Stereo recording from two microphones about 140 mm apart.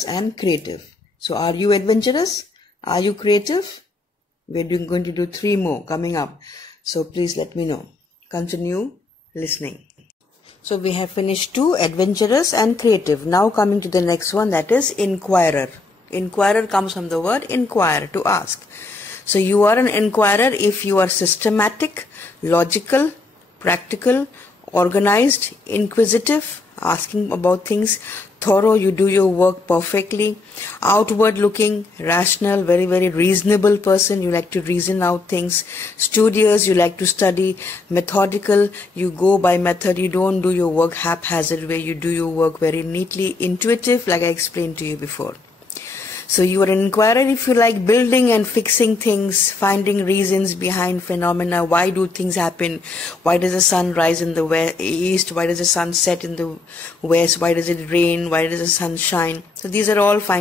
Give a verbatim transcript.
and creative. So are you adventurous? Are you creative? We're doing, going to do three more coming up. So please let me know. Continue listening. So we have finished two, adventurous and creative. Now coming to the next one, that is inquirer. Inquirer comes from the word inquire, to ask. So you are an inquirer if you are systematic, logical, practical, organized, inquisitive, asking about things, thorough, you do your work perfectly, outward looking, rational, very very reasonable person, you like to reason out things, studious, you like to study, methodical, you go by method, you don't do your work haphazard way, you do your work very neatly, intuitive, like I explained to you before. So you are an inquirer if you like building and fixing things, finding reasons behind phenomena. Why do things happen? Why does the sun rise in the west, east? Why does the sun set in the west? Why does it rain? Why does the sun shine? So these are all fine.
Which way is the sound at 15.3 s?
15° left (ahead or behind).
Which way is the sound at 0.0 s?
30° left (ahead or behind).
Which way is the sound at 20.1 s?
15° left (ahead or behind).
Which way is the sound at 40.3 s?
15° left (ahead or behind).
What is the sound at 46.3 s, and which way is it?
Speech, 20° left (ahead or behind).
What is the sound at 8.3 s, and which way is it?
Speech, 20° left (ahead or behind).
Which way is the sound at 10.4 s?
45° left (ahead or behind).